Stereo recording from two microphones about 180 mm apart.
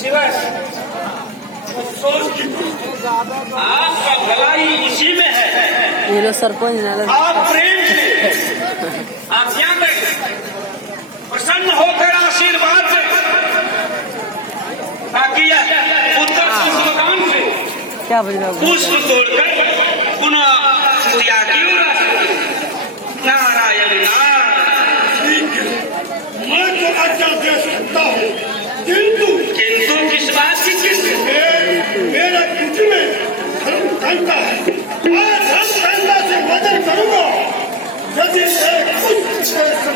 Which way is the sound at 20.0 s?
35° right (ahead or behind).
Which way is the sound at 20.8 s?
60° right (ahead or behind).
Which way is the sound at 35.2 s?
60° right (ahead or behind).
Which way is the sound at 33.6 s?
60° right (ahead or behind).